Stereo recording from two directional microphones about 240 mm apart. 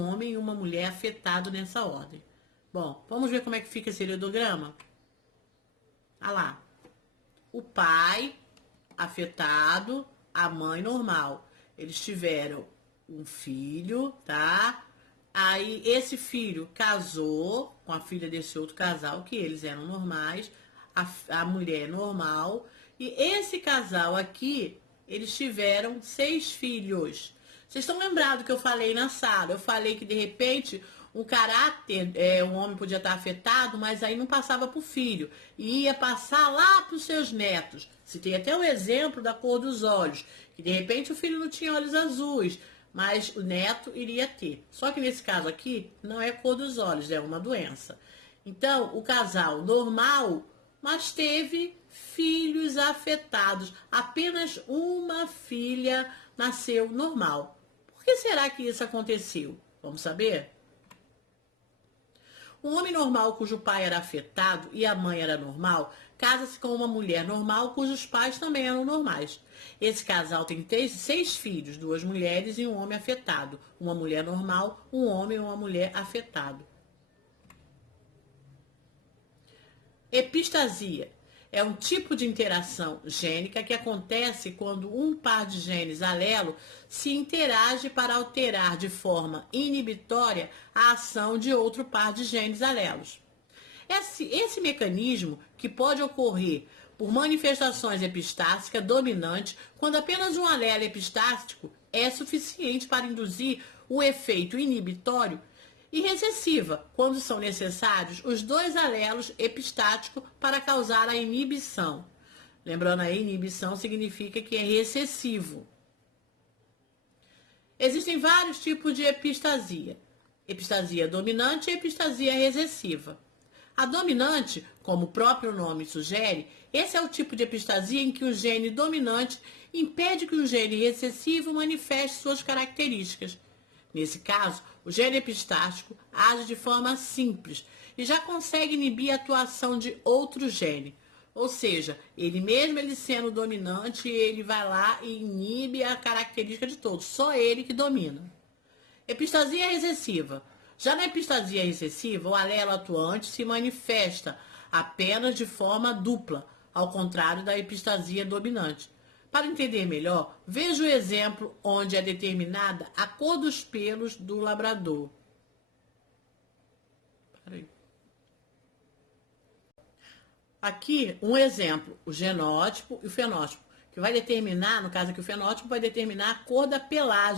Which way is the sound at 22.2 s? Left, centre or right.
Left.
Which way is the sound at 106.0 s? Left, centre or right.
Left.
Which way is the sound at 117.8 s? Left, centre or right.
Left.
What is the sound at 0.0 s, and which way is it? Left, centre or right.
A woman's voice, left.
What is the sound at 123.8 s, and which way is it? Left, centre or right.
Speech, left.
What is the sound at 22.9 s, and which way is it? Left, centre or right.
A woman's voice, left.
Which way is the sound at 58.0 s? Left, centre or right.
Left.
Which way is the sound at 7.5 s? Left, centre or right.
Left.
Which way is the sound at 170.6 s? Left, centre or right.
Left.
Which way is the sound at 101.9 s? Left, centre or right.
Left.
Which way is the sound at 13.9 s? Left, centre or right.
Left.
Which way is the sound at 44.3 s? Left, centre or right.
Left.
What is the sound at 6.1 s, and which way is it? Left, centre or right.
Speech, left.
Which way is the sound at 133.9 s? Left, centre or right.
Left.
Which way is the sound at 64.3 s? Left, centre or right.
Left.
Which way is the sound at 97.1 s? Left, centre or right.
Left.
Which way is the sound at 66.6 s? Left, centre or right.
Left.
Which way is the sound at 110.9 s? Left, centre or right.
Left.